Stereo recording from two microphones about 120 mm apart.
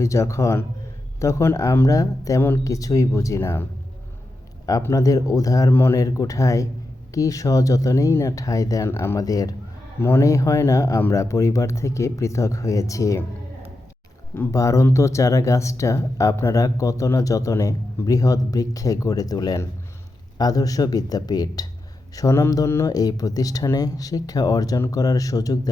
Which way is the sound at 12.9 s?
25° left (ahead or behind).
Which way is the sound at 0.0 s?
25° left (ahead or behind).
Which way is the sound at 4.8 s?
30° left (ahead or behind).